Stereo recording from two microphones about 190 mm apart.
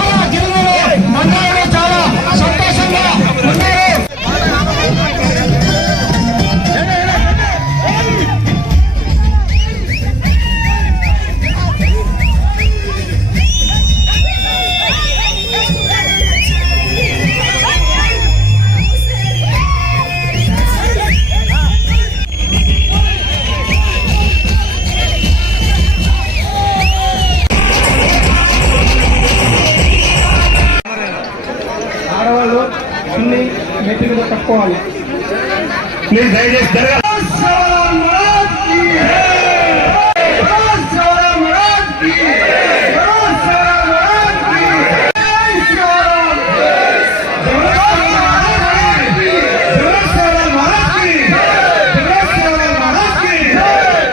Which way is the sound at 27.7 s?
25° left (ahead or behind).